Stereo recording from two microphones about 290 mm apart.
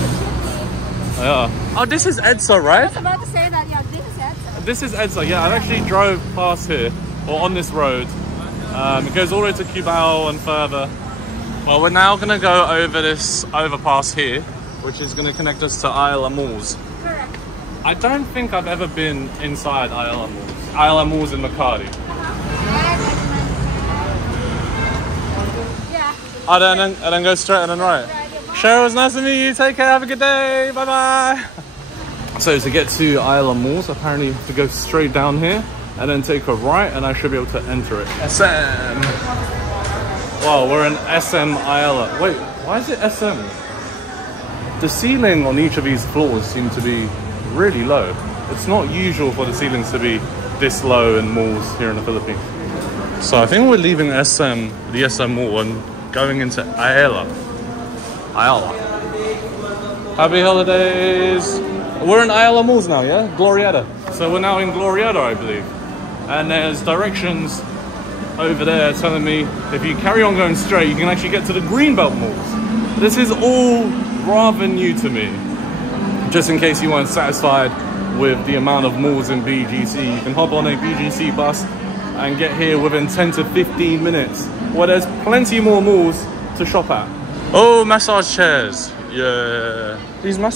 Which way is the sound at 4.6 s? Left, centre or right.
Centre.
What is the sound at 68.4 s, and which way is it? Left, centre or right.
Speech, centre.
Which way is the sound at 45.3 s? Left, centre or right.
Centre.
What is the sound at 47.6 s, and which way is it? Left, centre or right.
A man's voice, centre.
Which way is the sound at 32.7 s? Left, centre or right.
Centre.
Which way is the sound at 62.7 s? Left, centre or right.
Centre.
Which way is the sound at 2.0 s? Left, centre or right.
Centre.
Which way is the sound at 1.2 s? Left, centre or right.
Centre.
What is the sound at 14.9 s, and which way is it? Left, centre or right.
Speech, centre.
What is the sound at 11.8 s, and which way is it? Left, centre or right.
Speech, centre.